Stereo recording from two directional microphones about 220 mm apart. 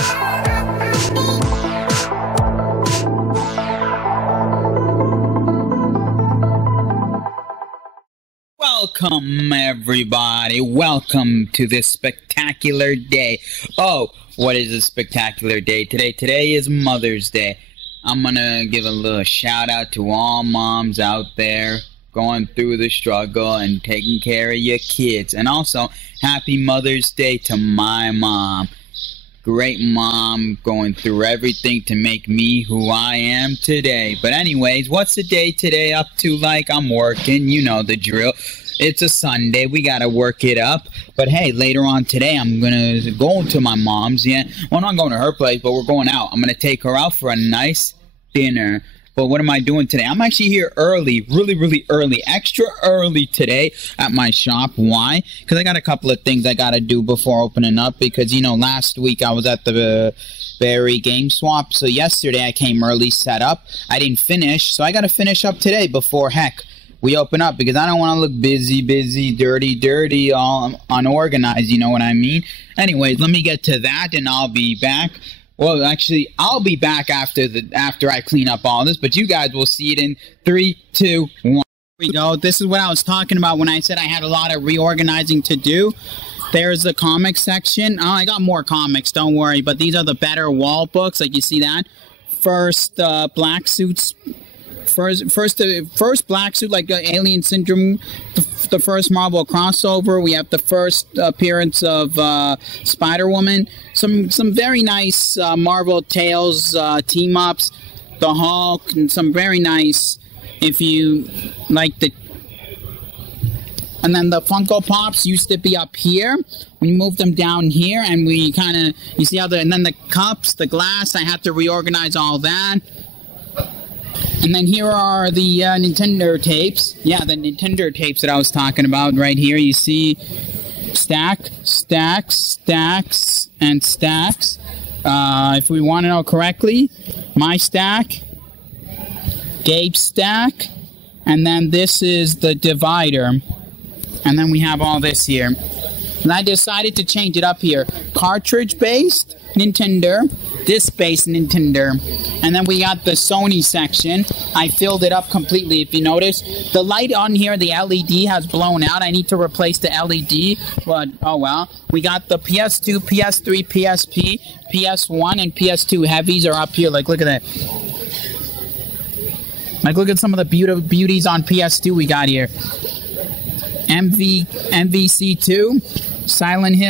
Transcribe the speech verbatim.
Welcome, everybody. Welcome to this spectacular day. Oh, what is a spectacular day today? Today is Mother's Day. I'm gonna give a little shout out to all moms out there going through the struggle and taking care of your kids. And also, happy Mother's Day to my mom. Great mom, going through everything to make me who I am today. But anyways, what's the day today up to? Like, I'm working, you know the drill. It's a Sunday, we gotta work it up. But hey, later on today, I'm gonna go to my mom's, yeah. Well, I'm not going to her place, but we're going out. I'm gonna take her out for a nice dinner. But what am I doing today? I'm actually here early, really, really early, extra early today at my shop. Why? Because I got a couple of things I got to do before opening up. Because, you know, last week I was at the uh, Barry Game Swap. So yesterday I came early, set up. I didn't finish, so I got to finish up today before, heck, we open up. Because I don't want to look busy, busy, dirty, dirty, all unorganized, you know what I mean? Anyways, let me get to that and I'll be back. Well, actually, I'll be back after the after I clean up all this, but you guys will see it in three, two, one. Here we go. This is what I was talking about when I said I had a lot of reorganizing to do. There's the comic section. Oh, I got more comics, don't worry, but these are the better wall books, like you see that. First, uh, Black Suits. First, first, uh, first Black Suit, like uh, Alien Syndrome, the, the first Marvel crossover. We have the first appearance of uh, Spider-Woman. Some, some very nice uh, Marvel Tales uh, team-ups. The Hulk, and some very nice, if you like the... And then the Funko Pops used to be up here. We moved them down here, and we kind of... You see how the... And then the cups, the glass, I had to reorganize all that. And then here are the uh, Nintendo tapes. Yeah, the Nintendo tapes that I was talking about right here. You see stack, stacks, stacks, and stacks. Uh, if we want to know correctly, my stack, Gabe's stack, and then this is the divider. And then we have all this here. And I decided to change it up here. Cartridge-based Nintendo. Disc-based Nintendo. And then we got the Sony section. I filled it up completely, if you notice. The light on here, the L E D, has blown out. I need to replace the L E D, but oh well. We got the P S two, P S three, P S P, P S one, and P S two heavies are up here. Like, look at that. Like, look at some of the beauty beauties on P S two we got here. M V, M V C two, Silent Hill.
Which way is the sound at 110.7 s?
15° right (ahead or behind).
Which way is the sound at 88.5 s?
20° right (ahead or behind).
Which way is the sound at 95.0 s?
10° right (ahead or behind).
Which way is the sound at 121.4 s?
35° right (ahead or behind).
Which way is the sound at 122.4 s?
15° right (ahead or behind).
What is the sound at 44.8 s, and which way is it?
Speech, 25° right (ahead or behind).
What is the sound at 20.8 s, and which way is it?
Speech, 10° right (ahead or behind).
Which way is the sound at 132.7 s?
10° right (ahead or behind).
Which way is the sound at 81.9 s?
10° right (ahead or behind).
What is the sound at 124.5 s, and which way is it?
Speech, 20° right (ahead or behind).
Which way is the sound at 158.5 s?
25° right (ahead or behind).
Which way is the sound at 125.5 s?
5° right (ahead or behind).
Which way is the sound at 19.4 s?
Centre (ahead or behind).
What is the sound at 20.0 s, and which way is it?
Mantra, 25° right (ahead or behind).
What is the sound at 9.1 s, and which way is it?
Speech, centre (ahead or behind).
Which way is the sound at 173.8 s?
Centre (ahead or behind).